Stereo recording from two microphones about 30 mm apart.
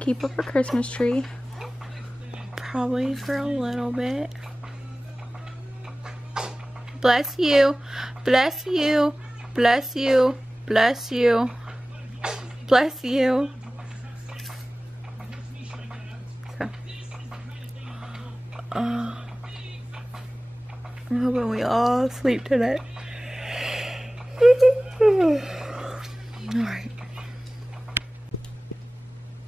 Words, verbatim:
keep up a Christmas tree. Probably for a little bit. Bless you. Bless you. Bless you. Bless you. Bless you. So. Uh, I'm hoping we all sleep tonight. Alright.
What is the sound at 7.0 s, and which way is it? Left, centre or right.
A woman's voice, centre.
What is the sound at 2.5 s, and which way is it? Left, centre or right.
Speech, centre.